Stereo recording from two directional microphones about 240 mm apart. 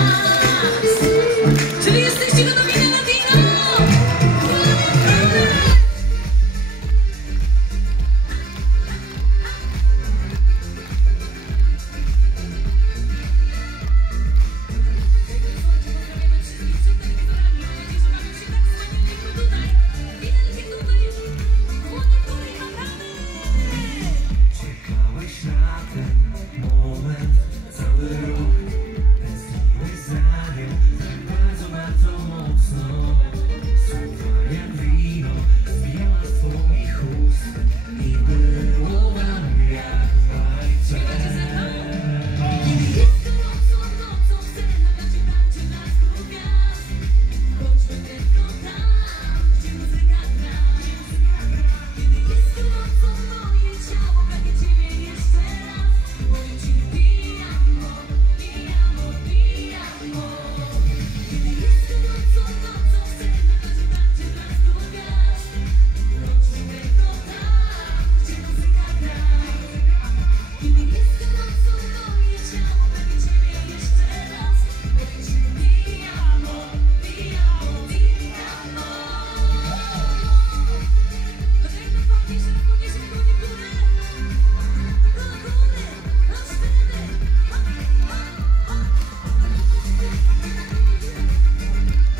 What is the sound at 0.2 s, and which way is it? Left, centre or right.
Music, left.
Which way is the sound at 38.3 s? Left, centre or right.
Left.